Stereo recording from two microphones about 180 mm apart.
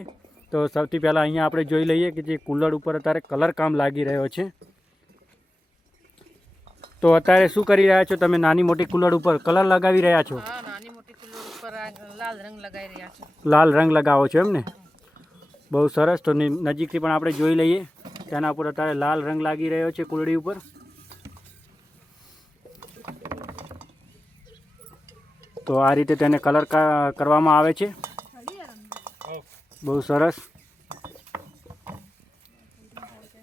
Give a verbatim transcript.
તો સૌથી પહેલાં અહીંયા આપણે જોઈ લઈએ કે જે કુલર ઉપર અત્યારે કલર કામ લાગી રહ્યો છે. તો અત્યારે શું કરી રહ્યા છો તમે? નાની મોટી કુલર ઉપર કલર લગાવી રહ્યા છો? હા, નાની મોટી કુલર ઉપર લાલ રંગ લગાવી રહ્યા છો. લાલ રંગ લગાવો છો એમ ને? બહુ સરસ. તો નજીકથી પણ આપણે જોઈ લઈએ. તેના ઉપર અત્યારે લાલ રંગ લાગી રહ્યો છે કુલડી ઉપર. તો આ રીતે તેને કલર કરવામાં આવે છે. બહુ સરસ.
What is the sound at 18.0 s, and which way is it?
Pigeon, 25° right (ahead or behind).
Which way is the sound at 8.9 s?
20° left (ahead or behind).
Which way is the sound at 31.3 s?
10° right (ahead or behind).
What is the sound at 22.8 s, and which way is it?
Ratchet, 15° right (ahead or behind).